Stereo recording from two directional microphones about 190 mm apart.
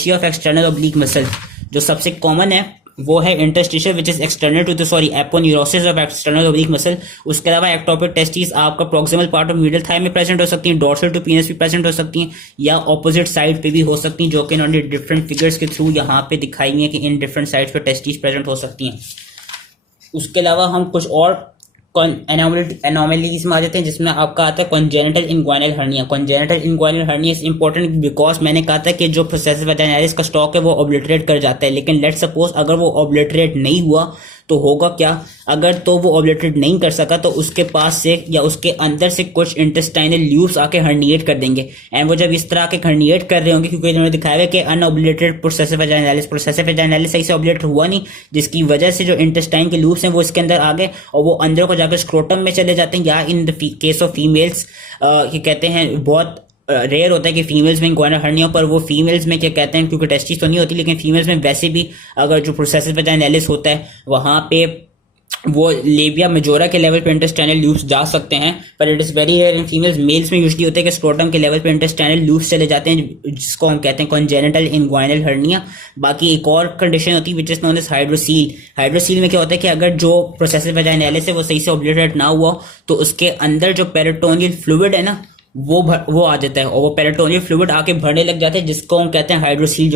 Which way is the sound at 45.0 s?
45° right (ahead or behind).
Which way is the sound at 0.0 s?
55° right (ahead or behind).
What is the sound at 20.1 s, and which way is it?
Speech, 25° right (ahead or behind).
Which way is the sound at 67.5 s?
35° right (ahead or behind).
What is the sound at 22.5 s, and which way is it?
Speech, 15° right (ahead or behind).